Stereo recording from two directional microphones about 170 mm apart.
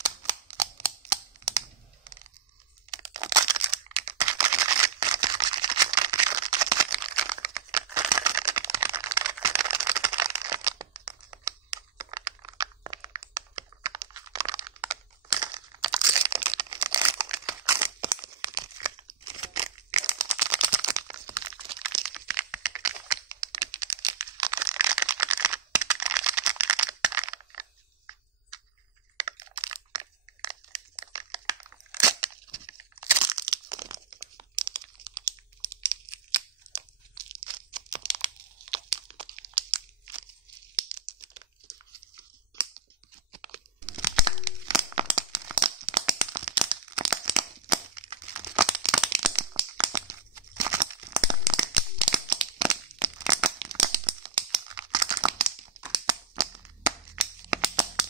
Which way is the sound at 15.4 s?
25° right (ahead or behind).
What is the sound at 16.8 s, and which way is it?
Crumpling, 15° right (ahead or behind).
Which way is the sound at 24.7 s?
10° right (ahead or behind).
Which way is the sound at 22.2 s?
10° right (ahead or behind).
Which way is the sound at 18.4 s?
20° right (ahead or behind).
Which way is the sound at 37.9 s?
30° right (ahead or behind).